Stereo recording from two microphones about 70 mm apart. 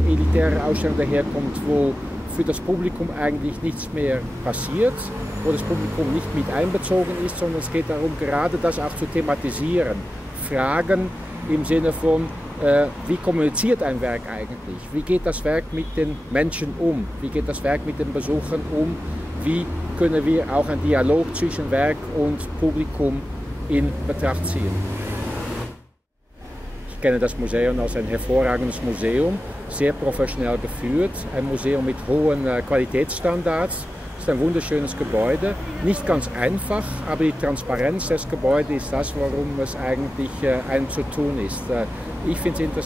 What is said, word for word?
militäre Ausstellung daherkommt, wo für das Publikum eigentlich nichts mehr passiert, wo das Publikum nicht mit einbezogen ist, sondern es geht darum, gerade das auch zu thematisieren. Fragen im Sinne von, äh, wie kommuniziert ein Werk eigentlich? Wie geht das Werk mit den Menschen um? Wie geht das Werk mit den Besuchern um? Wie können wir auch einen Dialog zwischen Werk und Publikum in Betracht ziehen? Ich kenne das Museum als ein hervorragendes Museum, sehr professionell geführt, ein Museum mit hohen äh, Qualitätsstandards. Es ist ein wunderschönes Gebäude, nicht ganz einfach, aber die Transparenz des Gebäudes ist das, warum es eigentlich äh, einem zu tun ist. Äh, ich finde es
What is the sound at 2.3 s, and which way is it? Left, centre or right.
Speech, right.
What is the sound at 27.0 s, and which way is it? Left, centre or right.
Speech, centre.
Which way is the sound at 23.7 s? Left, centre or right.
Centre.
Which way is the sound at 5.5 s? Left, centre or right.
Right.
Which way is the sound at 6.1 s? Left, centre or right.
Centre.